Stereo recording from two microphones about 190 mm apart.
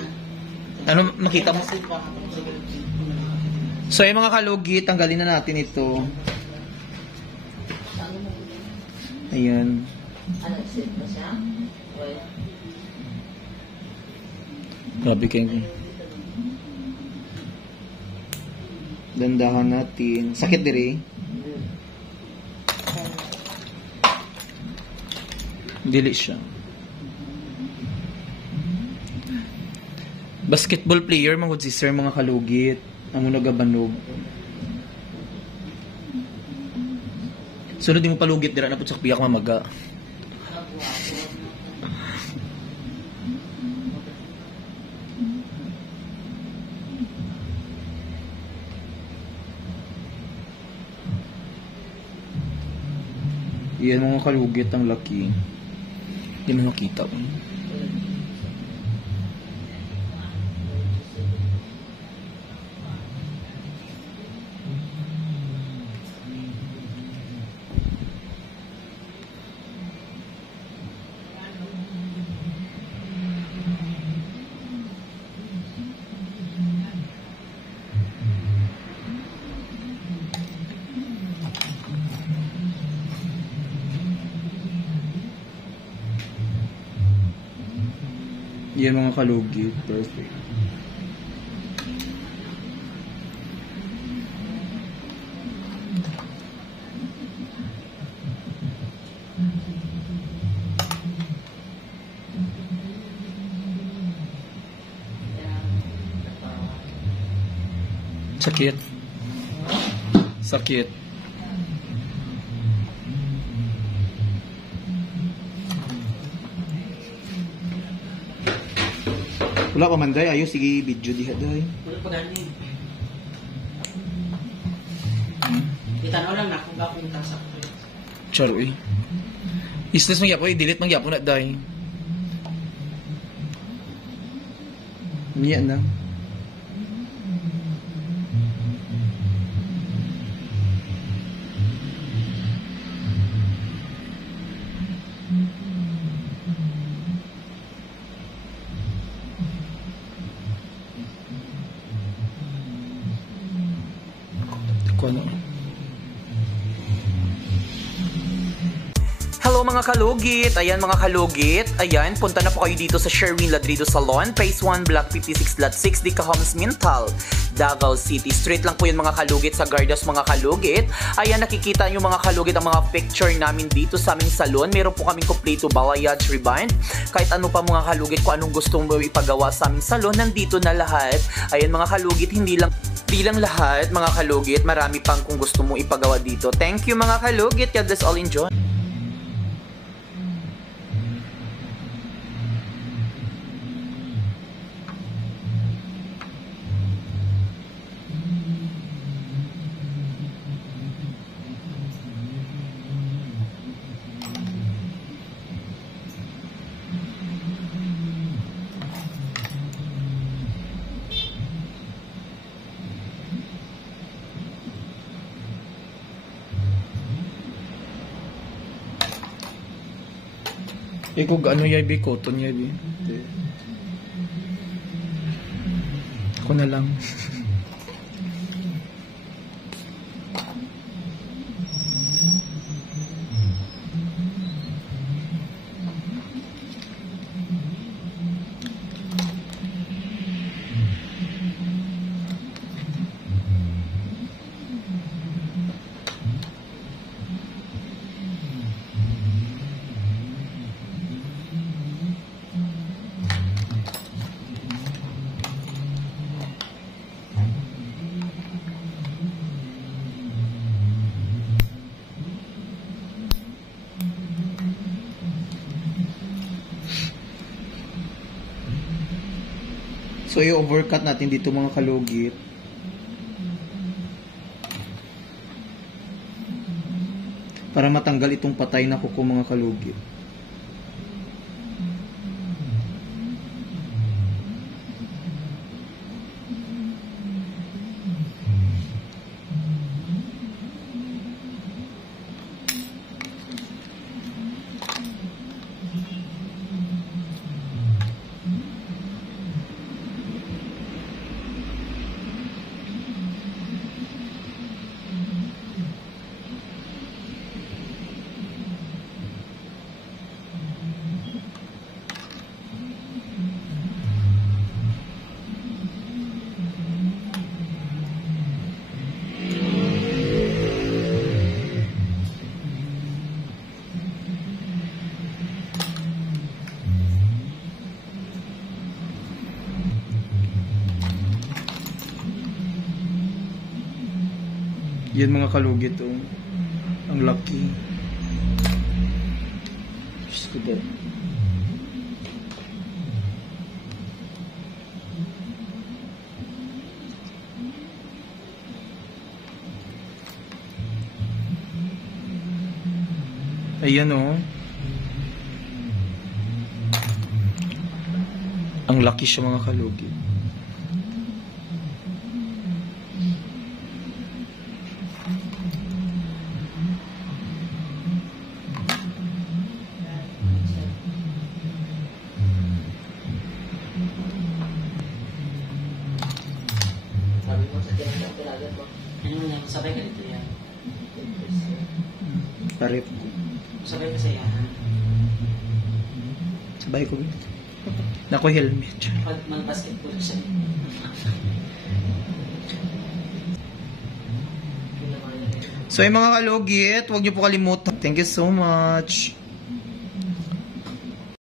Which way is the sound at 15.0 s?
50° left (ahead or behind).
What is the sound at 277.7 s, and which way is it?
A man's voice, 50° left (ahead or behind).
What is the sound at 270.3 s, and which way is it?
A man's voice, 50° left (ahead or behind).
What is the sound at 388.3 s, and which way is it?
A man's voice, 60° left (ahead or behind).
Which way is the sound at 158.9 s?
Centre (ahead or behind).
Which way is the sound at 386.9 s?
55° left (ahead or behind).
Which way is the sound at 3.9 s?
55° left (ahead or behind).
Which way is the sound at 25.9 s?
60° left (ahead or behind).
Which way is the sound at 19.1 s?
55° left (ahead or behind).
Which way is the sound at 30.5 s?
50° left (ahead or behind).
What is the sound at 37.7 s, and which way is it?
Speech, 50° left (ahead or behind).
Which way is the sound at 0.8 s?
60° left (ahead or behind).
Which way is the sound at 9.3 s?
50° left (ahead or behind).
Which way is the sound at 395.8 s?
60° left (ahead or behind).